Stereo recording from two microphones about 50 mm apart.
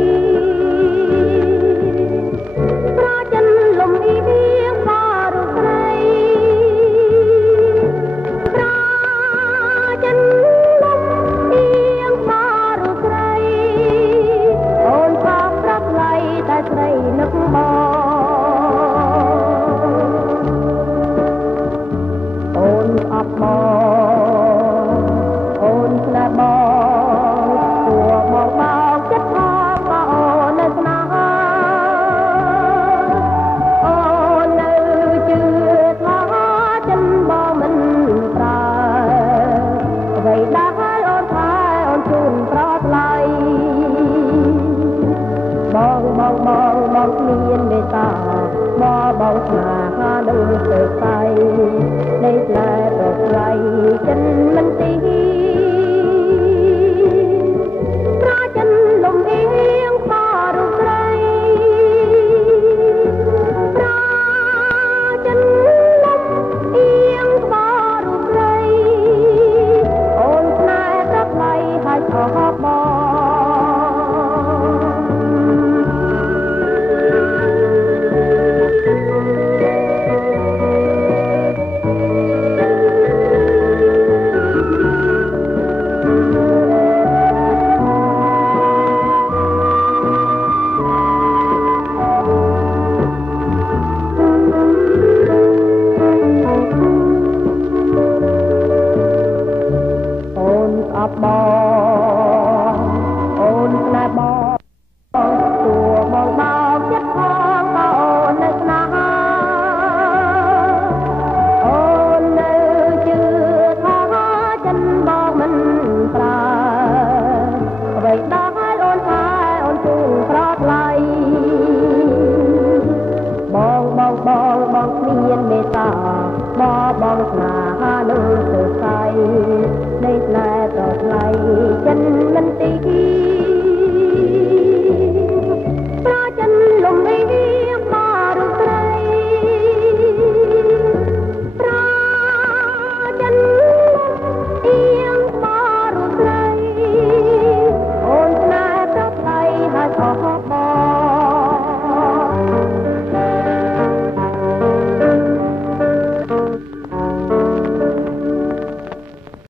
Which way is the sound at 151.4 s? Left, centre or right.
Right.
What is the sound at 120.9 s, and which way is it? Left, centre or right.
Music, right.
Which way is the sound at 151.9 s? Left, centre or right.
Centre.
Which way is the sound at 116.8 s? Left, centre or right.
Centre.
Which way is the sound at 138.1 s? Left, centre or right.
Right.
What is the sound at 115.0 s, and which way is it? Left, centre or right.
Music, right.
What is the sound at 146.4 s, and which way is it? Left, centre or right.
Music, right.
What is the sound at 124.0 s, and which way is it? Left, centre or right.
Music, centre.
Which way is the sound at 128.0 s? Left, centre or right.
Right.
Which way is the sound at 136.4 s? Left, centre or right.
Right.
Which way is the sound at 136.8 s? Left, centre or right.
Right.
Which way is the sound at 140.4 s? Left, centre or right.
Centre.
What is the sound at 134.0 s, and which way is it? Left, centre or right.
Music, centre.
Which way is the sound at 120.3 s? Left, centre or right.
Centre.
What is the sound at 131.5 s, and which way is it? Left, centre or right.
Music, right.